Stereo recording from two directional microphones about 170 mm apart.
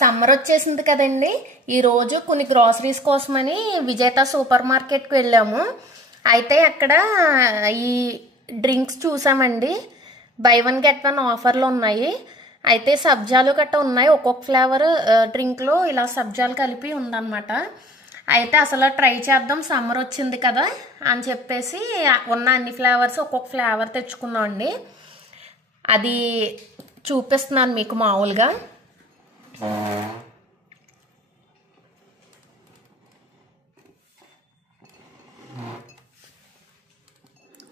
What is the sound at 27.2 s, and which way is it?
A woman's voice, 35° right (ahead or behind).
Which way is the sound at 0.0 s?
50° right (ahead or behind).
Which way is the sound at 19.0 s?
10° right (ahead or behind).